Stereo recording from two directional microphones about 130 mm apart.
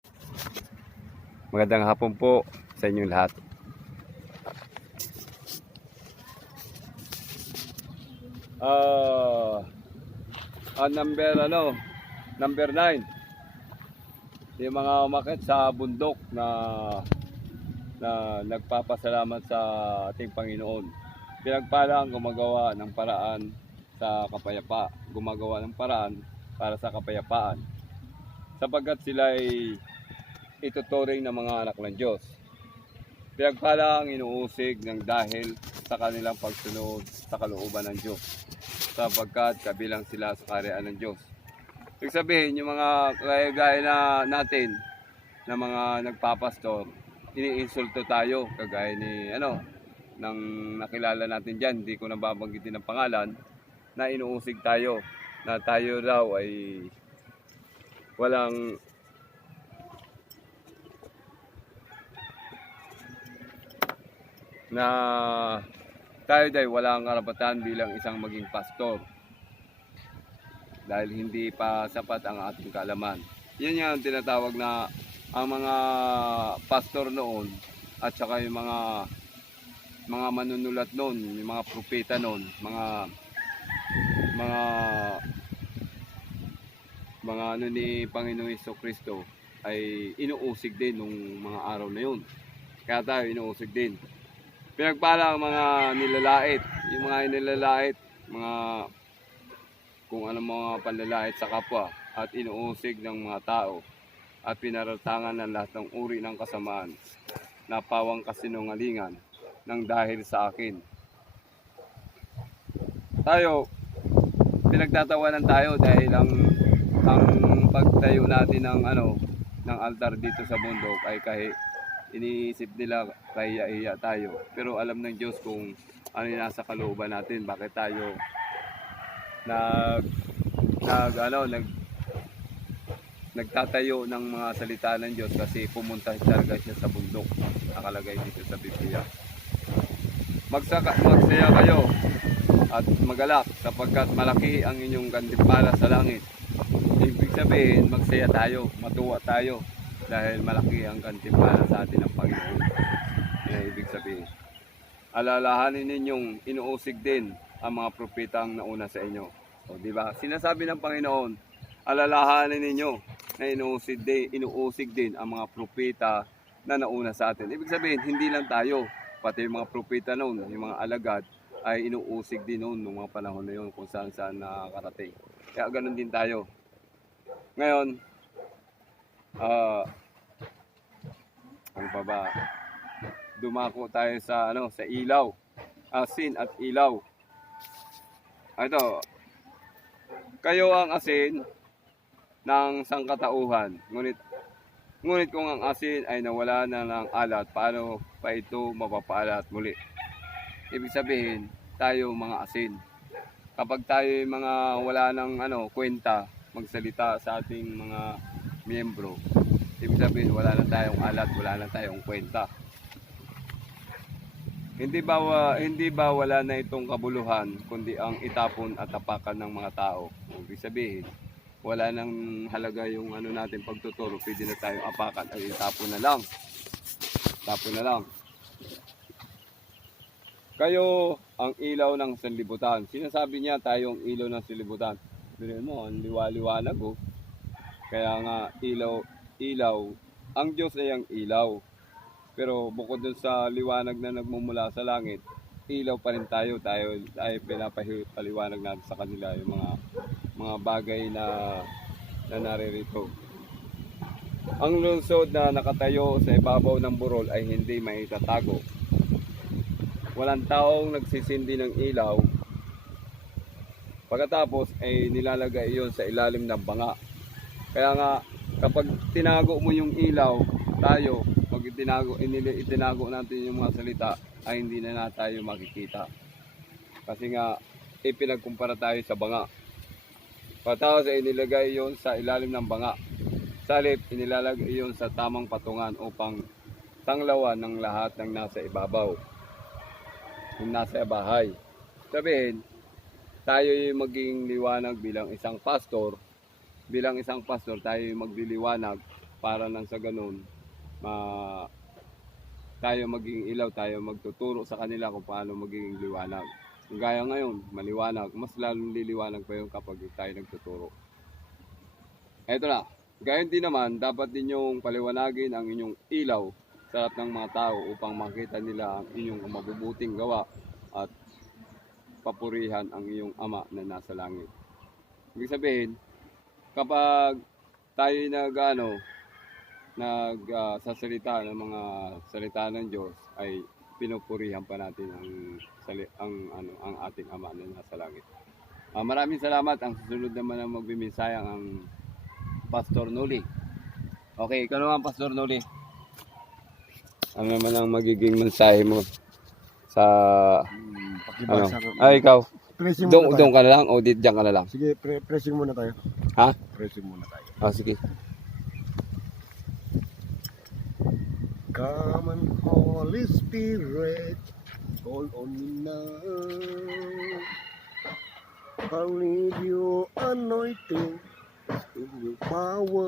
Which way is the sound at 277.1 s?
15° right (ahead or behind).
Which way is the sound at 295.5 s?
35° right (ahead or behind).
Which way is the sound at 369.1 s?
15° right (ahead or behind).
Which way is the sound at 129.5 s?
10° right (ahead or behind).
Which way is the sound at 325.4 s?
25° right (ahead or behind).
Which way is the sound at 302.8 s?
25° right (ahead or behind).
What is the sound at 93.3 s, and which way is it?
Speech, centre (ahead or behind).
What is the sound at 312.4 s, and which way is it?
Speech, 25° right (ahead or behind).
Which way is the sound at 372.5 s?
30° right (ahead or behind).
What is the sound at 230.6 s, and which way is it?
Speech, 25° right (ahead or behind).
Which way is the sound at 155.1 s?
10° right (ahead or behind).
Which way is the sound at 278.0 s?
30° right (ahead or behind).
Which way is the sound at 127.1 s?
20° right (ahead or behind).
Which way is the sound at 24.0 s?
30° right (ahead or behind).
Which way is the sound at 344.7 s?
25° right (ahead or behind).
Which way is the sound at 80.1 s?
10° right (ahead or behind).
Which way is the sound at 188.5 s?
5° left (ahead or behind).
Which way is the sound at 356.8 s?
25° right (ahead or behind).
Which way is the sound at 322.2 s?
25° right (ahead or behind).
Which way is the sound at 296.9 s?
20° right (ahead or behind).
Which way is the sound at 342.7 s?
20° right (ahead or behind).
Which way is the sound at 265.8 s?
25° right (ahead or behind).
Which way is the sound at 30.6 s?
25° right (ahead or behind).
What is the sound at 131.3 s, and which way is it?
Speech, 5° right (ahead or behind).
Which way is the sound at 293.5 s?
30° right (ahead or behind).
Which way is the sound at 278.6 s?
10° right (ahead or behind).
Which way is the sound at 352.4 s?
25° right (ahead or behind).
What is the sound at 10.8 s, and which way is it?
Speech, 10° right (ahead or behind).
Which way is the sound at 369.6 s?
20° right (ahead or behind).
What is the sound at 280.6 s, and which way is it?
Speech, 15° right (ahead or behind).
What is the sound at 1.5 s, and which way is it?
Speech, 15° right (ahead or behind).